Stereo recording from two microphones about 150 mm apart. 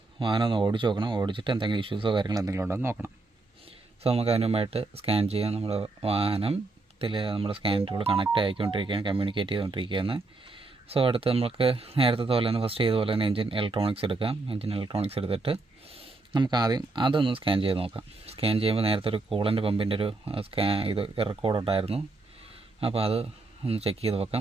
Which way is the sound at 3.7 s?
40° right (ahead or behind).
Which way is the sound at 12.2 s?
40° right (ahead or behind).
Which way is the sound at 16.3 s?
30° right (ahead or behind).